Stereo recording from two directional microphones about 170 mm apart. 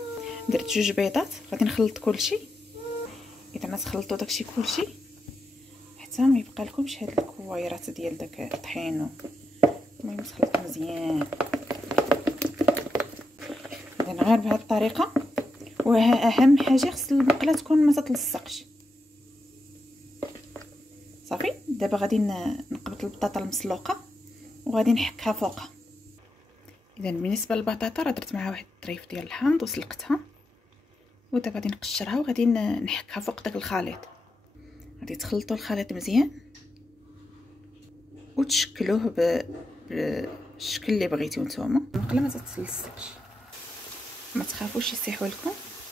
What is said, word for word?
درت جوج بيضات غادي نخلط كلشي. اذا غتخلطوا داكشي كلشي حتى ما يبقى لكمش هاد الكويرات ديال داك الطحين. المهم تخلط مزيان. اذا غير بهذه الطريقه. وها اهم حاجه خص المقله تكون ما تتلصقش. صافي. دابا غادي نقبط البطاطا المسلوقه وغادي نحكها فوقها. اذا بالنسبه للبطاطا راه درت معها واحد الطريف ديال الحامض وسلقتها، ودابا غادي نقشرها وغادي نحكها فوق داك الخليط. غادي تخلطوا الخليط مزيان وتشكلوه بالشكل اللي بغيتو نتوما. المقله ما تتلصقش، ما تخافوش يسيحوا لكم،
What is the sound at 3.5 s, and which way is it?
Speech, centre (ahead or behind).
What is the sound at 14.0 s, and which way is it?
Speech, centre (ahead or behind).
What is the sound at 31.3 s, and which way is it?
Speech, 5° left (ahead or behind).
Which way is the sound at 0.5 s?
Centre (ahead or behind).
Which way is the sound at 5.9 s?
Centre (ahead or behind).